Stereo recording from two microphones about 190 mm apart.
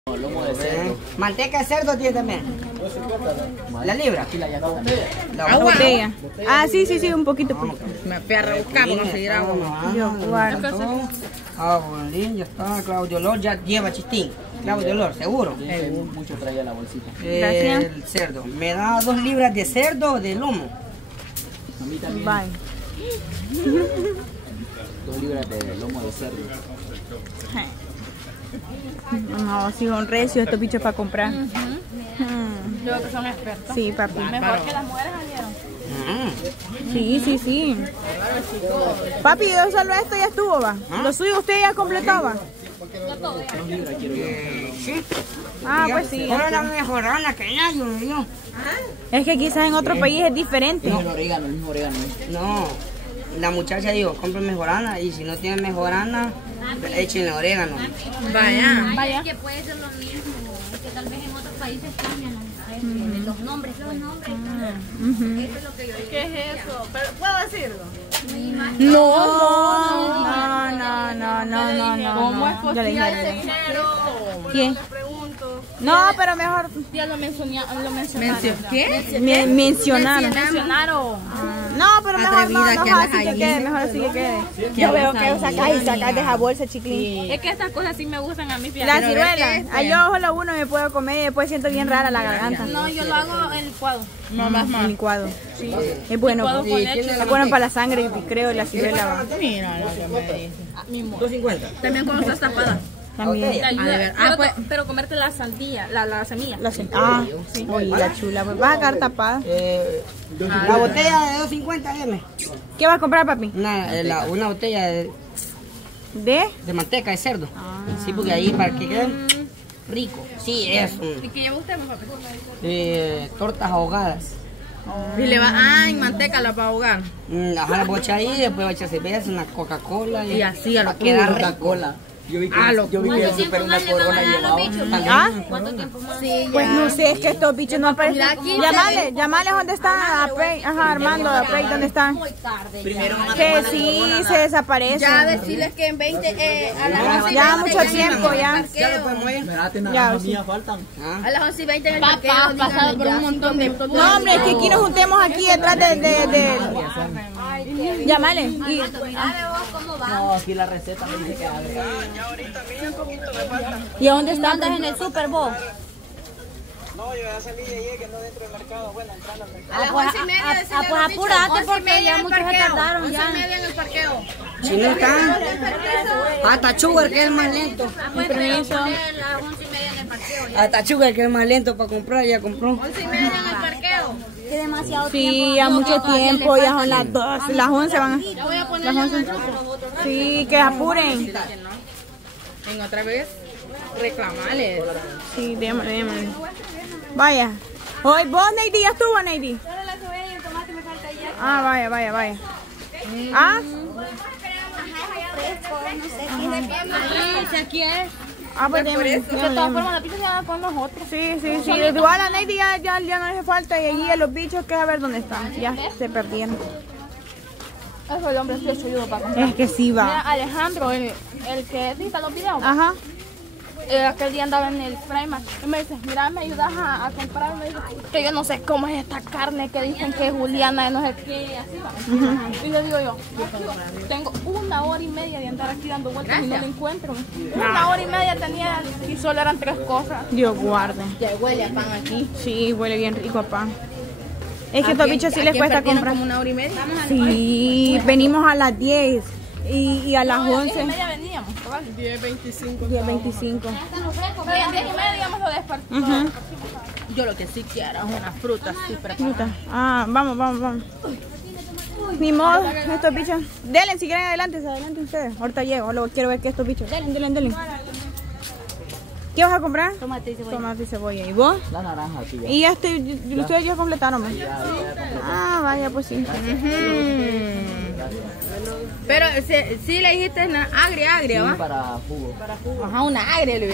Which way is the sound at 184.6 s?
10° left (ahead or behind).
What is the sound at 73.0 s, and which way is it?
Speech, 60° left (ahead or behind).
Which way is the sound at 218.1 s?
15° left (ahead or behind).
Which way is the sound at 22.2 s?
20° right (ahead or behind).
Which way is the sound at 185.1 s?
5° right (ahead or behind).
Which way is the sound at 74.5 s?
5° left (ahead or behind).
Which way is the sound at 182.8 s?
55° left (ahead or behind).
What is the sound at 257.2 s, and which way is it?
Speech, 45° left (ahead or behind).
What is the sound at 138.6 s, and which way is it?
A woman's voice, 5° right (ahead or behind).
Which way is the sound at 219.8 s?
20° right (ahead or behind).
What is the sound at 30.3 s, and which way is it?
A woman's voice, 20° left (ahead or behind).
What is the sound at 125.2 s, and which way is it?
A woman's voice, 55° left (ahead or behind).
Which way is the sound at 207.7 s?
20° right (ahead or behind).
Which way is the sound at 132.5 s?
60° left (ahead or behind).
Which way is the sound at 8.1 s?
60° left (ahead or behind).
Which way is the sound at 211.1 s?
10° right (ahead or behind).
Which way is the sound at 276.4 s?
55° left (ahead or behind).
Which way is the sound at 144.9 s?
55° left (ahead or behind).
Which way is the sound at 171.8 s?
60° left (ahead or behind).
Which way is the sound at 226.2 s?
15° right (ahead or behind).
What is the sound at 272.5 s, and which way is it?
Speech, 35° right (ahead or behind).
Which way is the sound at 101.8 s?
65° left (ahead or behind).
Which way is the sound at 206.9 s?
60° right (ahead or behind).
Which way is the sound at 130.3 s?
60° left (ahead or behind).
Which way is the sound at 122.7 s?
5° right (ahead or behind).